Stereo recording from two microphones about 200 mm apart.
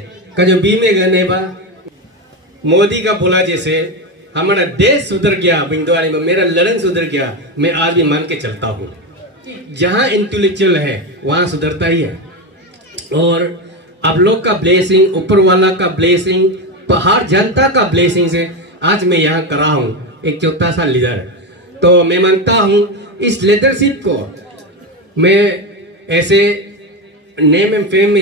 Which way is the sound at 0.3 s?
60° right (ahead or behind).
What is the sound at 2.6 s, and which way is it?
A man's voice, 60° right (ahead or behind).